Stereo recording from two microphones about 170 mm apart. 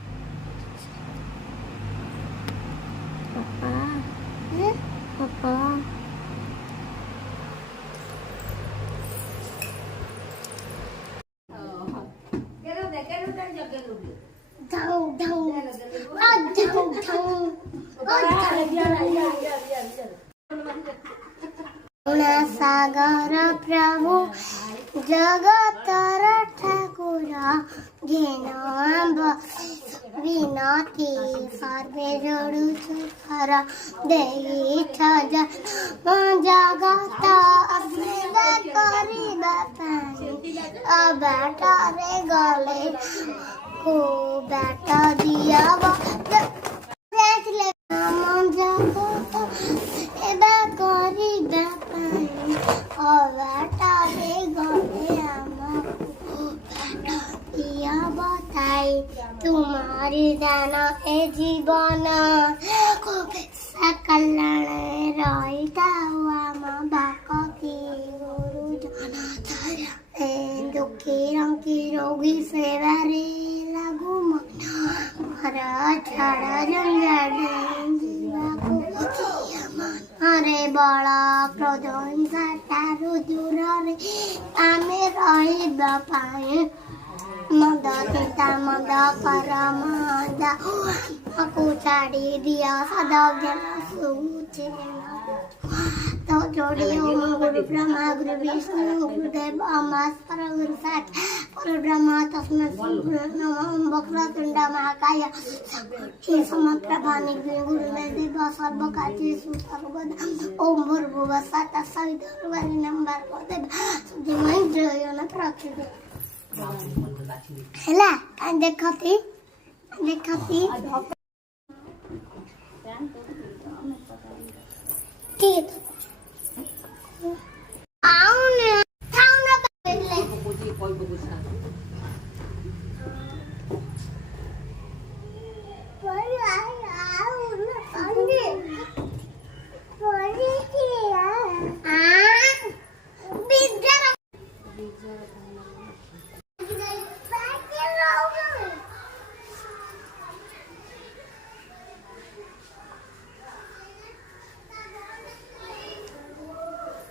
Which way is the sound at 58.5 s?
20° right (ahead or behind).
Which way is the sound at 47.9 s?
30° right (ahead or behind).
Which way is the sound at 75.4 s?
20° right (ahead or behind).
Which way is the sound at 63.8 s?
20° right (ahead or behind).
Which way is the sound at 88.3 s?
20° right (ahead or behind).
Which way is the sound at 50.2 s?
25° right (ahead or behind).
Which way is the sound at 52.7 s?
30° right (ahead or behind).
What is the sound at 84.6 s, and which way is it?
Child singing, 25° right (ahead or behind).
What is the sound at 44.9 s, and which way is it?
Child singing, 15° right (ahead or behind).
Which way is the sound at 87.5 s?
20° right (ahead or behind).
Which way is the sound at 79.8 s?
25° right (ahead or behind).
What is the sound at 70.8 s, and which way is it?
Child singing, 20° right (ahead or behind).